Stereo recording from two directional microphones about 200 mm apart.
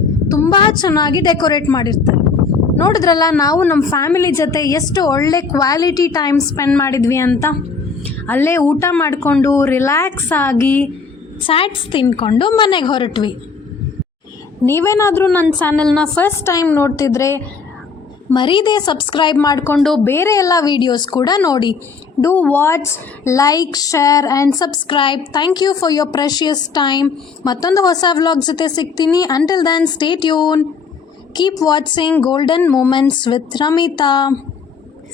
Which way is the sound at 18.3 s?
25° left (ahead or behind).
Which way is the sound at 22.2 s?
10° left (ahead or behind).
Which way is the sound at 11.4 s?
25° left (ahead or behind).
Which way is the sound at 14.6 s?
10° left (ahead or behind).